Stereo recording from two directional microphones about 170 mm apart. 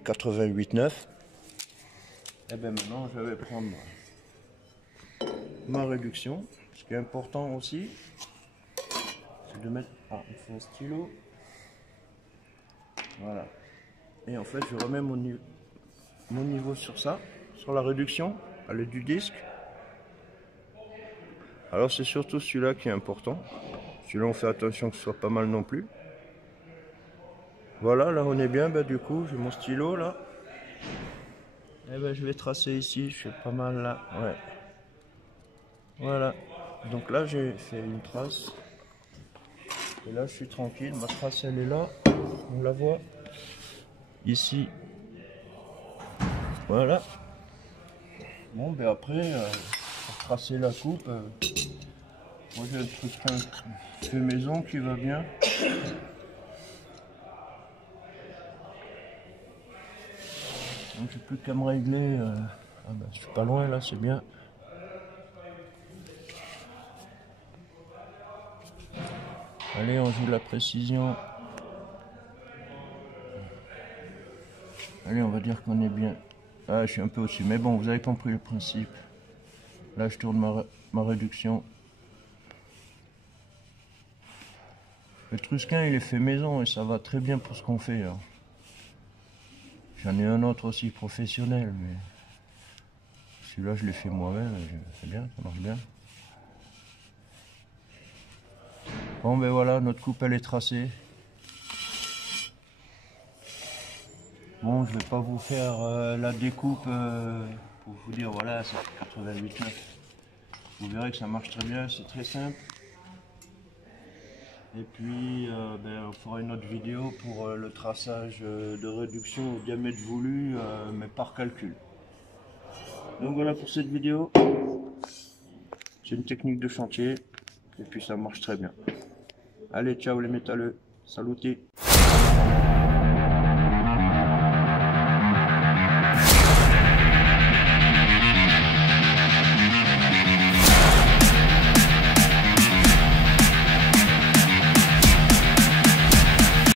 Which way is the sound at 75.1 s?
20° right (ahead or behind).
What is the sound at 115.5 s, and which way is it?
Speech, 10° left (ahead or behind).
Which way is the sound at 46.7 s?
50° right (ahead or behind).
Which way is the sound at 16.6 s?
10° right (ahead or behind).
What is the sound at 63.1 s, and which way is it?
Speech, 30° right (ahead or behind).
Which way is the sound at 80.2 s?
20° right (ahead or behind).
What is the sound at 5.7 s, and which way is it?
A man's voice, 5° left (ahead or behind).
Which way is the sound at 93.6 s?
20° right (ahead or behind).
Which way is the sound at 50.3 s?
25° right (ahead or behind).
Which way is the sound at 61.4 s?
15° right (ahead or behind).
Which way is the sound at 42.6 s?
55° right (ahead or behind).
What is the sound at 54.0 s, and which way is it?
Speech, centre (ahead or behind).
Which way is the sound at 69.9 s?
30° right (ahead or behind).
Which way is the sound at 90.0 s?
20° right (ahead or behind).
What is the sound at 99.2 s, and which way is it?
Speech, 20° right (ahead or behind).